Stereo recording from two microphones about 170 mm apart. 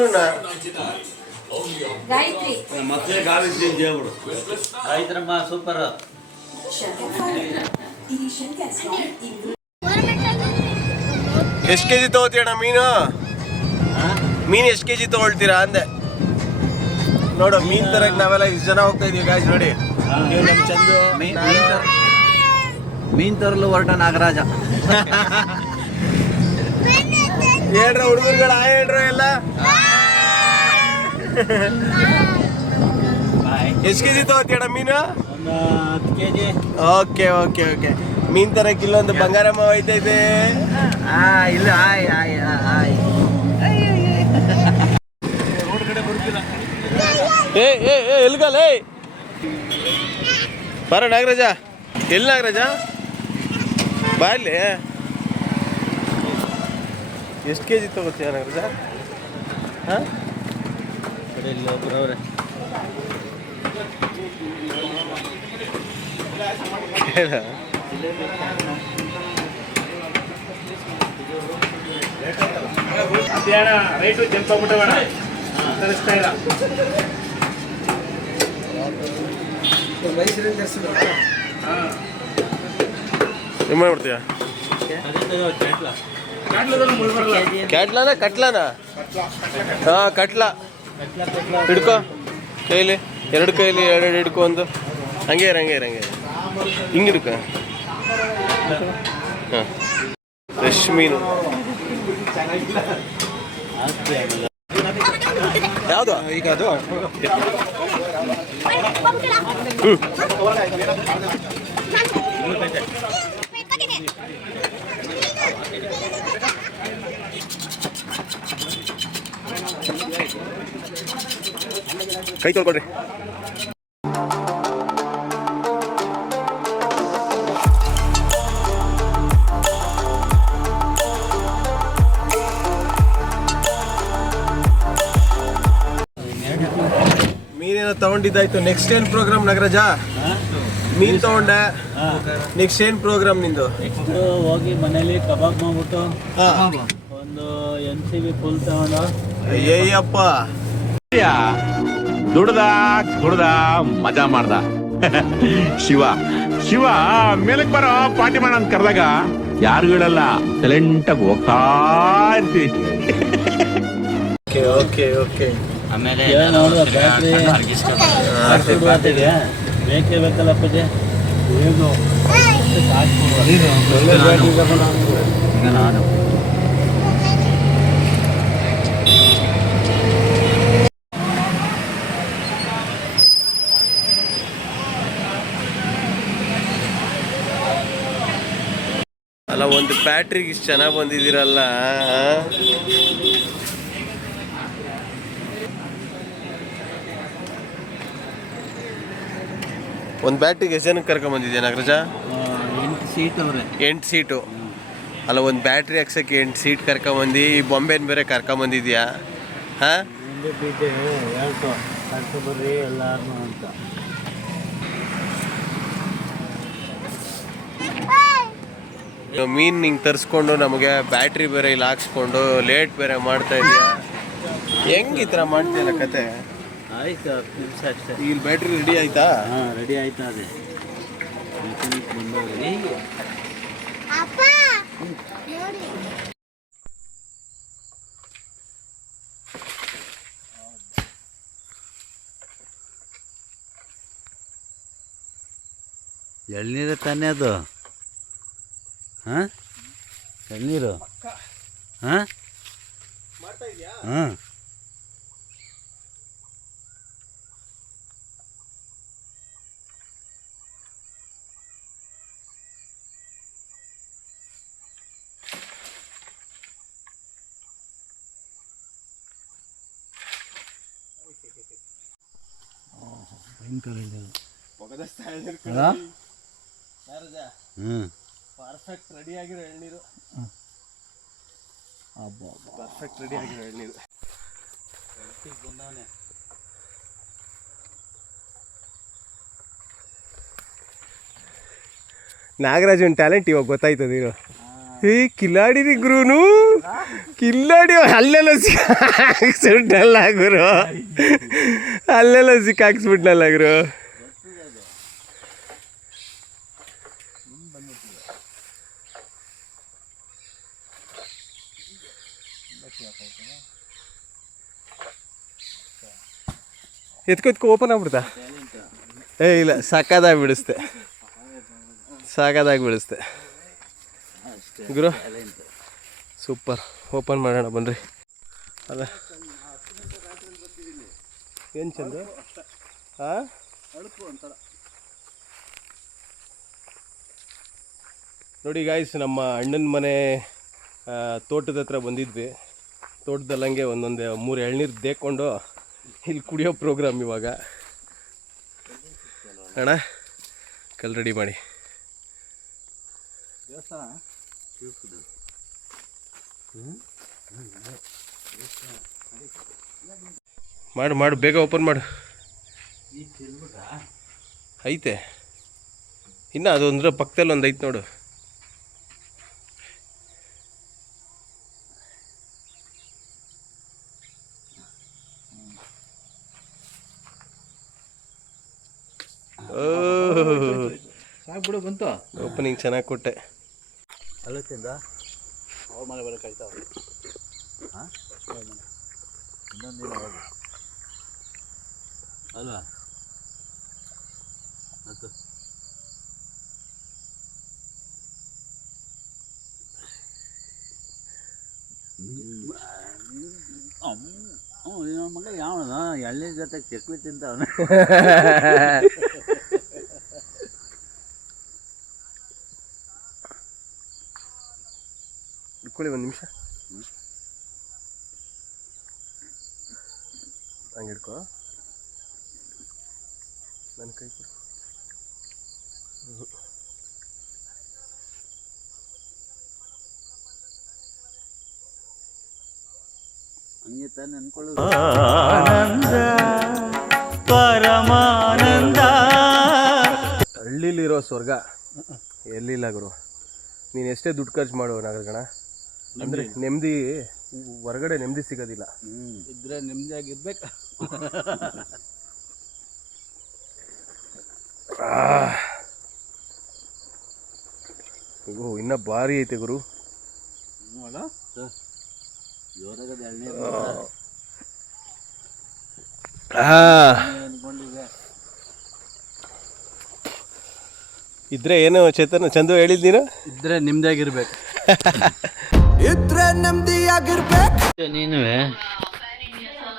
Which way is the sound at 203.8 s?
10° left (ahead or behind).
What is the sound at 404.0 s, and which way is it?
Cricket, 45° right (ahead or behind).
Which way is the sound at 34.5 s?
5° left (ahead or behind).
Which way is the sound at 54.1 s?
10° left (ahead or behind).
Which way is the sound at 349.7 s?
40° right (ahead or behind).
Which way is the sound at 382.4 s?
5° right (ahead or behind).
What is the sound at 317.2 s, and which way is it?
Speech, centre (ahead or behind).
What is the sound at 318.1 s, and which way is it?
Speech, 5° left (ahead or behind).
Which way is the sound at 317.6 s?
20° left (ahead or behind).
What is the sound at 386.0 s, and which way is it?
Cricket, 35° left (ahead or behind).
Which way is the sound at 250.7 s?
35° right (ahead or behind).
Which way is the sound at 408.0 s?
20° right (ahead or behind).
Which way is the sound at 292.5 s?
10° left (ahead or behind).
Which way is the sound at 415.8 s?
10° right (ahead or behind).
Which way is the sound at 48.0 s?
10° right (ahead or behind).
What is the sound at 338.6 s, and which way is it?
Speech, 10° right (ahead or behind).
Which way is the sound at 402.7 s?
25° right (ahead or behind).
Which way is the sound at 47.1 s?
10° right (ahead or behind).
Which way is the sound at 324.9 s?
5° right (ahead or behind).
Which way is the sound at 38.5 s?
25° left (ahead or behind).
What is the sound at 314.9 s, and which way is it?
Cricket, 25° right (ahead or behind).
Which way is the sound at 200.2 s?
20° left (ahead or behind).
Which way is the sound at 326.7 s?
5° right (ahead or behind).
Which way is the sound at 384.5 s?
30° left (ahead or behind).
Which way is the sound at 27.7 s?
15° left (ahead or behind).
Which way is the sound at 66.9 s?
5° left (ahead or behind).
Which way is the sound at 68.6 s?
60° left (ahead or behind).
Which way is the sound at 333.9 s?
20° right (ahead or behind).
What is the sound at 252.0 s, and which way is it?
Speech, 10° right (ahead or behind).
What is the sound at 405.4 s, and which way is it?
Cricket, 35° right (ahead or behind).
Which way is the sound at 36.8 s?
Centre (ahead or behind).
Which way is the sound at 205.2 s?
20° left (ahead or behind).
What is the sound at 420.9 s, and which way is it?
Cricket, 25° right (ahead or behind).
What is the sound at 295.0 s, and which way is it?
Speech, 10° left (ahead or behind).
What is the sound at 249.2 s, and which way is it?
Speech, 10° right (ahead or behind).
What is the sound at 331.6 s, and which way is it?
Speech, 15° right (ahead or behind).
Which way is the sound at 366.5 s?
5° left (ahead or behind).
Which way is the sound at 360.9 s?
5° left (ahead or behind).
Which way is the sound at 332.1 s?
25° right (ahead or behind).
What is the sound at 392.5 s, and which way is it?
Insect, 60° right (ahead or behind).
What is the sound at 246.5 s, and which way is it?
Speech, 15° right (ahead or behind).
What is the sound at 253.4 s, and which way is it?
Cricket, 15° right (ahead or behind).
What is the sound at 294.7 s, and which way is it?
Sheep, 10° right (ahead or behind).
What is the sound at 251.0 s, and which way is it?
Cricket, 15° right (ahead or behind).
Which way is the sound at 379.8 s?
5° right (ahead or behind).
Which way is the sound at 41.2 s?
10° left (ahead or behind).